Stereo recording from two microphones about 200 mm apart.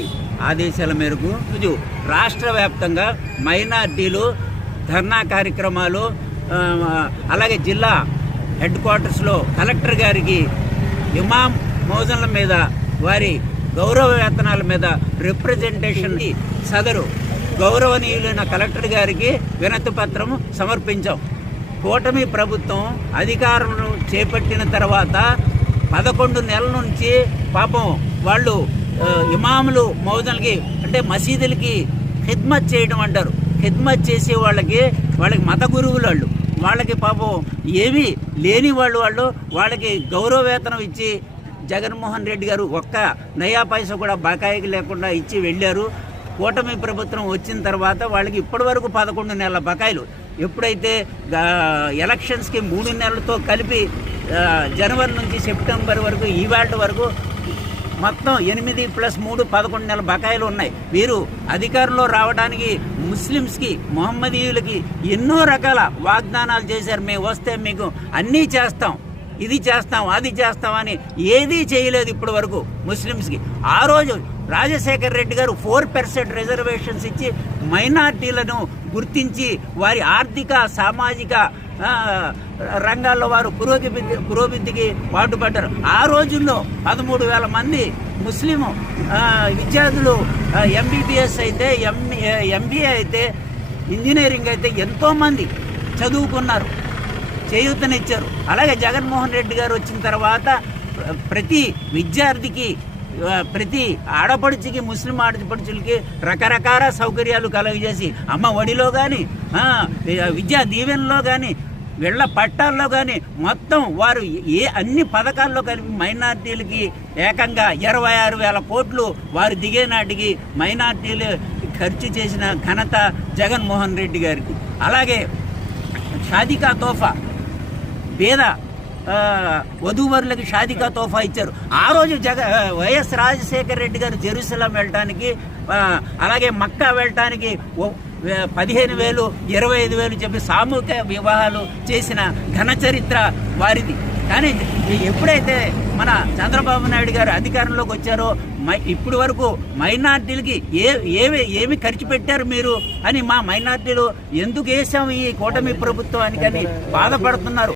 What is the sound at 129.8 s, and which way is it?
A man's voice, 20° left (ahead or behind).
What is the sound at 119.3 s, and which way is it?
A man's voice, centre (ahead or behind).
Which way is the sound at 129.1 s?
10° right (ahead or behind).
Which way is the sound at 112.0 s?
5° right (ahead or behind).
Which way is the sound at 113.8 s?
5° right (ahead or behind).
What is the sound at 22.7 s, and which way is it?
Speech, centre (ahead or behind).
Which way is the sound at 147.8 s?
15° left (ahead or behind).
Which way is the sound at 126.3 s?
5° right (ahead or behind).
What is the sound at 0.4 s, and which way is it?
Speech, 5° right (ahead or behind).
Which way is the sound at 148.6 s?
5° right (ahead or behind).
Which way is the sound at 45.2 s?
5° right (ahead or behind).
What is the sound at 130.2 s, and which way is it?
A man's voice, centre (ahead or behind).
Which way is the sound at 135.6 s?
10° right (ahead or behind).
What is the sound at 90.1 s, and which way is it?
Speech, 10° right (ahead or behind).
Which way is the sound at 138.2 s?
5° right (ahead or behind).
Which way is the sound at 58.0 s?
10° right (ahead or behind).